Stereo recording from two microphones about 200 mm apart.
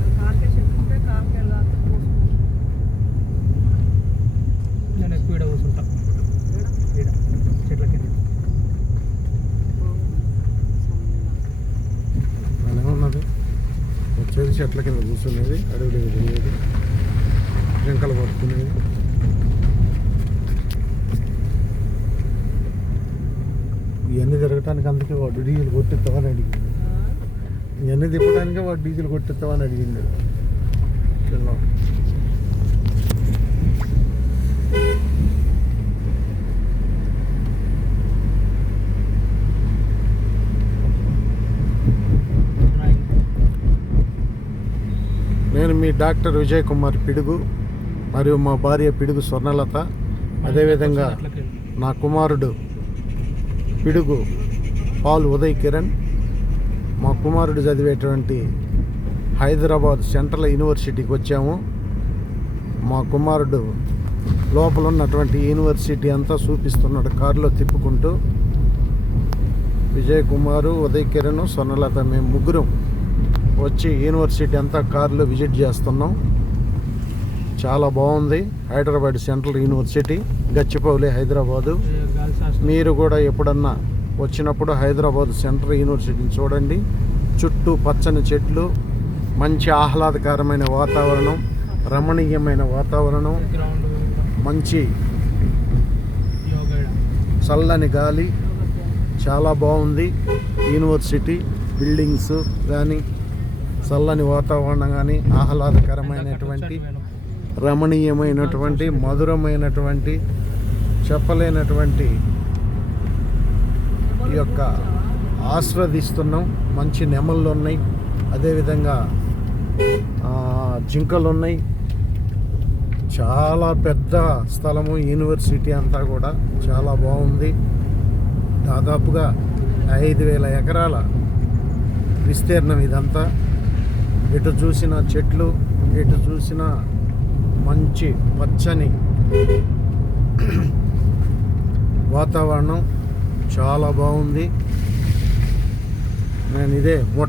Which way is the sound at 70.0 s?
15° left (ahead or behind).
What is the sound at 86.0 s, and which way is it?
Speech, 10° left (ahead or behind).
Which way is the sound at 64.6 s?
25° left (ahead or behind).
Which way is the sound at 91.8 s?
15° left (ahead or behind).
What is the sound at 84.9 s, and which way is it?
Speech, 20° left (ahead or behind).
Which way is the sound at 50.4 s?
10° right (ahead or behind).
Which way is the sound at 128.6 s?
10° left (ahead or behind).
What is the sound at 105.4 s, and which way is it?
Speech, centre (ahead or behind).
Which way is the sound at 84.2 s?
5° left (ahead or behind).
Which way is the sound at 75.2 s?
20° left (ahead or behind).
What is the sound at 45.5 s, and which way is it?
Speech, centre (ahead or behind).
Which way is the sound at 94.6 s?
10° left (ahead or behind).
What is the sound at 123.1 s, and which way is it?
Speech, 10° left (ahead or behind).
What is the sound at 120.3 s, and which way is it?
Speech, 10° right (ahead or behind).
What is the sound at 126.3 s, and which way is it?
Vehicle, 10° left (ahead or behind).